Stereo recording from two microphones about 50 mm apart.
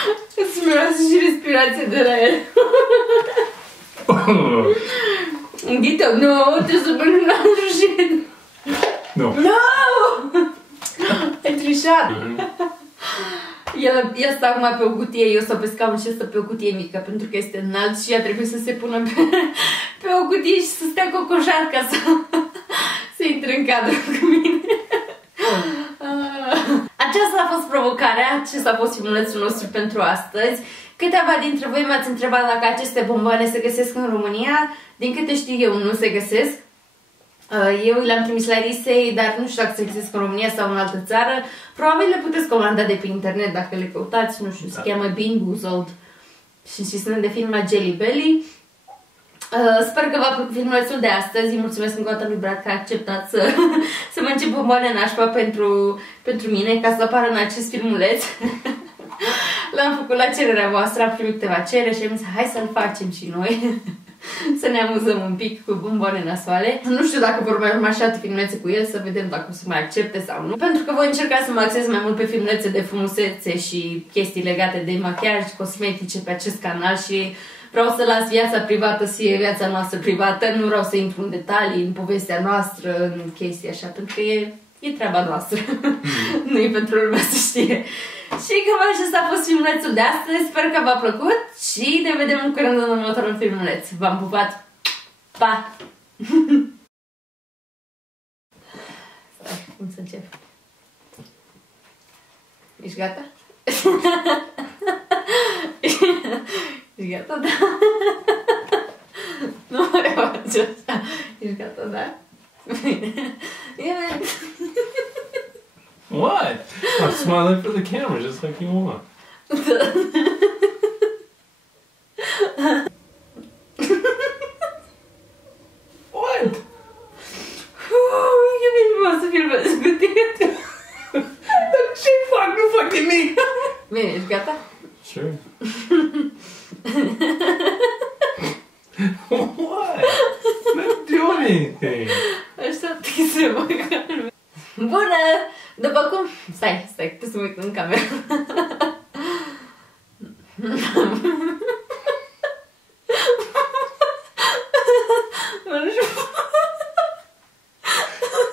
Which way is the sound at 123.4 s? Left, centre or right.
Centre.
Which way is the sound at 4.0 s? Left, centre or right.
Centre.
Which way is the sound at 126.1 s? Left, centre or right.
Centre.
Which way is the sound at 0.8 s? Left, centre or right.
Centre.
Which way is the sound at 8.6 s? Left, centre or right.
Centre.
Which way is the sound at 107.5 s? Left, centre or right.
Centre.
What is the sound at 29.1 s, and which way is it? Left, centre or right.
A woman's voice, centre.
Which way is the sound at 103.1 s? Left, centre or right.
Centre.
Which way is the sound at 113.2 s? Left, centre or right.
Centre.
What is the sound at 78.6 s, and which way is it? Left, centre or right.
A woman's voice, centre.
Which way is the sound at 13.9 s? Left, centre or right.
Centre.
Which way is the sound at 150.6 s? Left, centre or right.
Centre.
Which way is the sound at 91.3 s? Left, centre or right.
Centre.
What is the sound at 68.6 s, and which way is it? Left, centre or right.
Speech, centre.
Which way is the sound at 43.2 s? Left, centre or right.
Centre.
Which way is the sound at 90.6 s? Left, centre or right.
Centre.